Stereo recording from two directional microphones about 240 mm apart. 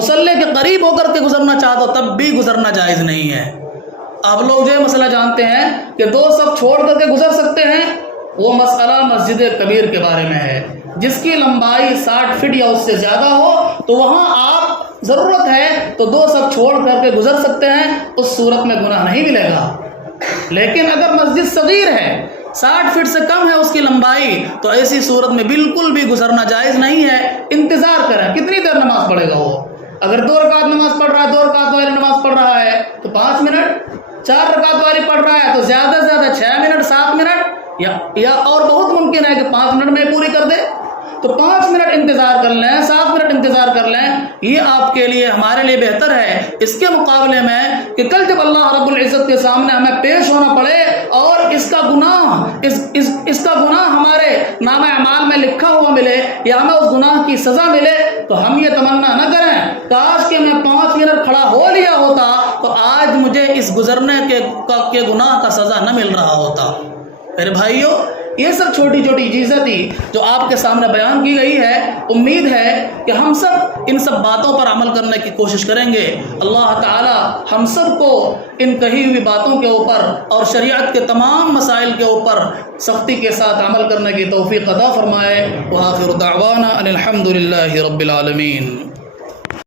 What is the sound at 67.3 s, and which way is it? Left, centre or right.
A woman's voice, right.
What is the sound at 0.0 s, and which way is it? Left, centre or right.
A man's voice, right.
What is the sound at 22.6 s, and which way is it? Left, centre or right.
A man's voice, right.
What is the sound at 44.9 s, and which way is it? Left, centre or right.
A man's voice, right.